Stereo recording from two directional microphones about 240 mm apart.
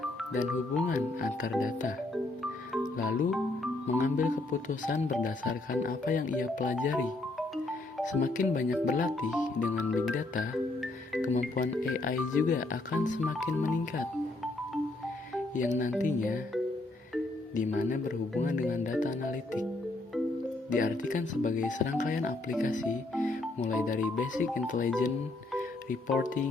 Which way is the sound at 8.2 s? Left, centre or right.
Left.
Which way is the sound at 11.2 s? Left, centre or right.
Left.